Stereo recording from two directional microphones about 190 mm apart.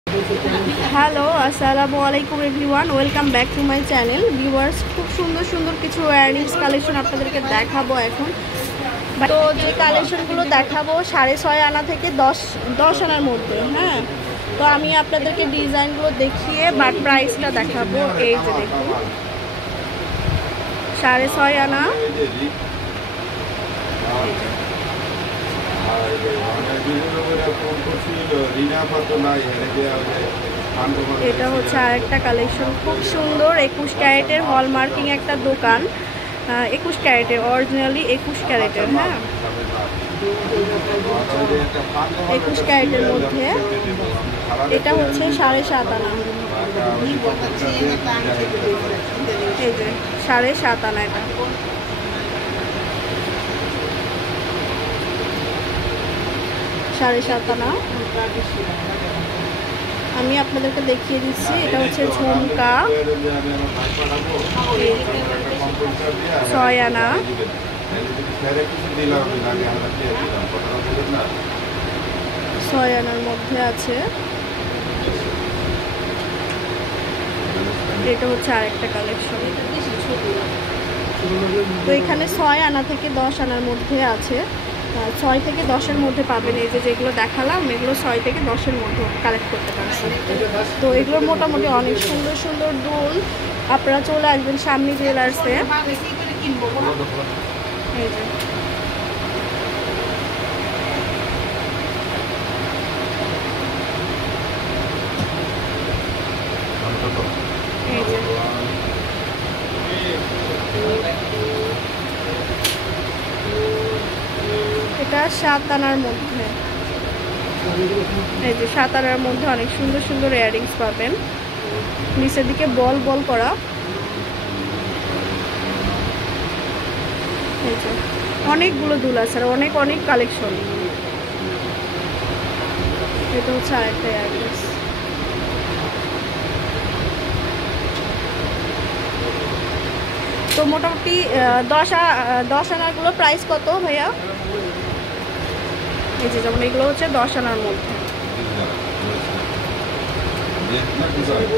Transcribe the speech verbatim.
Hello আসসালামু আলাইকুম everyone, welcome back to my channel viewers. খুব সুন্দর সুন্দর কিছু ইয়াররিংস কালেকশন আপনাদেরকে দেখাবো এখন। তো যে কালেকশনগুলো দেখাবো সাড়ে ছয় আনা থেকে দশ দশ আনার মধ্যে। হ্যাঁ, তো আমি আপনাদেরকে ডিজাইনগুলো দেখিয়ে বাট প্রাইসটা দেখাবো। এই যে দেখুন, সাড়ে ছয় আনা, এটা হচ্ছে আরেকটা কালেকশন, খুব সুন্দর একুশ ক্যারেটের হলমার্কিং একটা দোকান, একুশ ক্যারেটের অরিজিনালি একুশ ক্যারেটের। হ্যাঁ, একুশ ক্যারেটের মধ্যে এটা হচ্ছে সাড়ে সাত আনা, এই যে সাড়ে সাত আনা। এটা সাড়ে সাত আনা আমি আপনাদেরকে দেখিয়ে দিচ্ছি। এটা হচ্ছে ঝুমকা, ছয় আনা, ছয় আনার মধ্যে আছে। এটা হচ্ছে আরেকটা কালেকশন। তো এখানে ছয় আনা থেকে দশ আনার মধ্যে আছে, ছয় থেকে দশের মধ্যে পাবেন। এই যে যেগুলো দেখালাম এগুলো ছয় থেকে দশের মধ্যে কালেক্ট করতে পারছেন। তো এগুলোর মোটামুটি অনেক সুন্দর সুন্দর দুল। আপনারা চলে আসবেন সামনে জুয়েলার্সে। এই যে এই যে এটা সাত আনার মধ্যে, এই যে সাত আনার মধ্যে অনেক সুন্দর সুন্দর ইয়াররিংস পাবেন, নিচের দিকে বল বল করা। এই যে অনেকগুলো দুল আছে আর অনেক অনেক কালেকশন। এটা হচ্ছে আরেকটা ইয়াররিংস। তো মোটামুটি দশ দশ আনারগুলো প্রাইস কত ভাইয়া? এই যে যেমন এগুলো হচ্ছে দশ আনার মধ্যে।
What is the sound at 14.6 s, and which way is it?
Speech, 25° left (ahead or behind).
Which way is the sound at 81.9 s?
20° left (ahead or behind).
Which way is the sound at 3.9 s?
20° left (ahead or behind).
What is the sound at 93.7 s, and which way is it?
Speech, 20° left (ahead or behind).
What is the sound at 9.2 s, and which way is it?
Speech, 5° left (ahead or behind).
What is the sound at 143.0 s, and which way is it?
Speech, 20° left (ahead or behind).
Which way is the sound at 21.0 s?
10° left (ahead or behind).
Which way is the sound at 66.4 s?
10° left (ahead or behind).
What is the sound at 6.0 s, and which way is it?
Speech, 15° left (ahead or behind).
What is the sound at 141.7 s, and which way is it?
Speech, 10° left (ahead or behind).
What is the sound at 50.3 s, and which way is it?
Speech, 10° left (ahead or behind).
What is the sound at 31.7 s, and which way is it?
Speech, 10° left (ahead or behind).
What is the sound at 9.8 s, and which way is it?
Speech, 25° left (ahead or behind).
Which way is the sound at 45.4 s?
25° left (ahead or behind).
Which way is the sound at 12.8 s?
35° left (ahead or behind).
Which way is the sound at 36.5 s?
5° left (ahead or behind).